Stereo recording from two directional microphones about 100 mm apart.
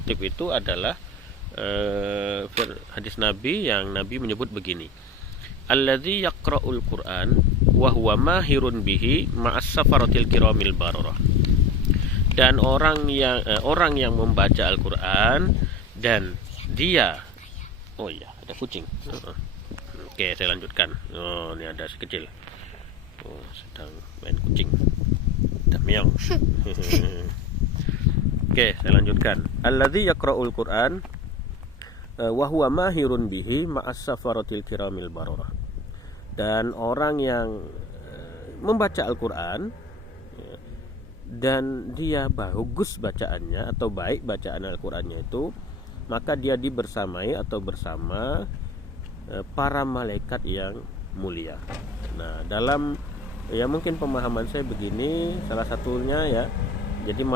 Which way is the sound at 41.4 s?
35° left (ahead or behind).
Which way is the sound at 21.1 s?
45° left (ahead or behind).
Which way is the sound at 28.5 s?
30° left (ahead or behind).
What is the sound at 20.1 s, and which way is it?
Speech, 10° left (ahead or behind).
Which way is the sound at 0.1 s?
20° left (ahead or behind).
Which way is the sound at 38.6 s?
30° left (ahead or behind).